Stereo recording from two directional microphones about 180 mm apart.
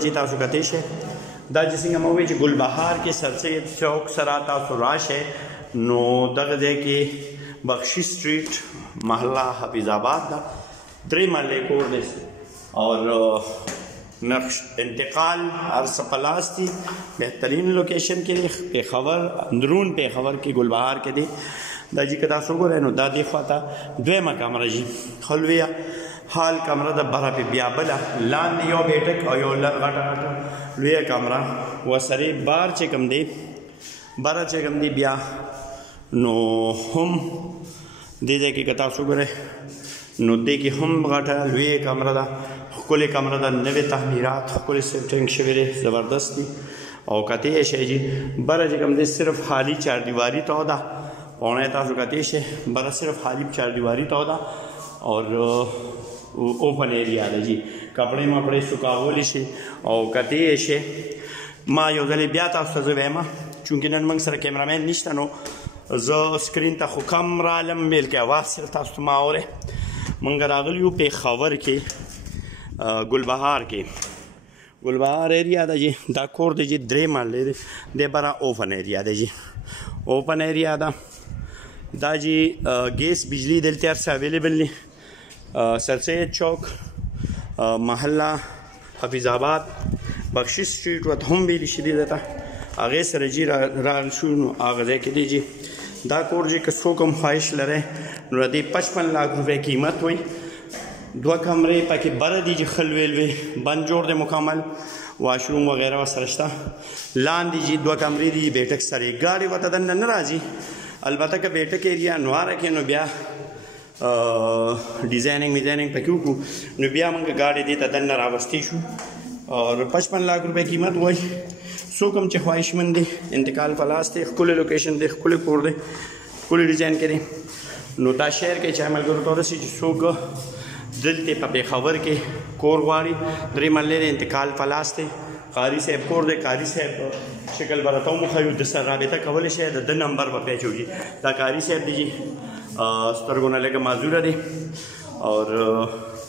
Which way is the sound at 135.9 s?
15° left (ahead or behind).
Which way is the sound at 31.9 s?
35° right (ahead or behind).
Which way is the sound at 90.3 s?
15° left (ahead or behind).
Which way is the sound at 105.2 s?
35° right (ahead or behind).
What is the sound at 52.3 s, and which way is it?
A man's voice, 30° right (ahead or behind).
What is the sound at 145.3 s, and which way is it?
A man's voice, 15° right (ahead or behind).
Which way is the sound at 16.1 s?
25° right (ahead or behind).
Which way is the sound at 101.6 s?
40° right (ahead or behind).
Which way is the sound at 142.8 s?
15° right (ahead or behind).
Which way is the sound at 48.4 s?
15° left (ahead or behind).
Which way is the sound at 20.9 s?
25° right (ahead or behind).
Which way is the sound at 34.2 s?
20° right (ahead or behind).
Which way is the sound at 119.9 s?
25° right (ahead or behind).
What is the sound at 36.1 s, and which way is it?
A man's voice, 30° right (ahead or behind).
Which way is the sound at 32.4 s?
55° right (ahead or behind).